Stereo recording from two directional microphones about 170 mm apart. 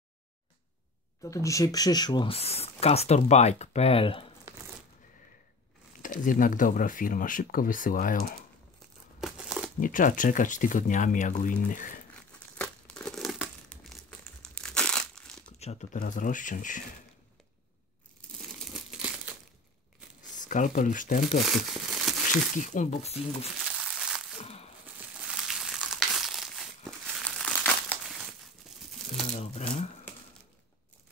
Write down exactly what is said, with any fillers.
Co to dzisiaj przyszło z castor bike kropka p l? To jest jednak dobra firma, szybko wysyłają. Nie trzeba czekać tygodniami jak u innych. Trzeba to teraz rozciąć. Skalpel już tępy od tych wszystkich unboxingów. No dobra.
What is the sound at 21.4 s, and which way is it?
Speech, centre (ahead or behind).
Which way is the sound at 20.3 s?
50° left (ahead or behind).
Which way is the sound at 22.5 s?
45° left (ahead or behind).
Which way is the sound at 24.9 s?
5° right (ahead or behind).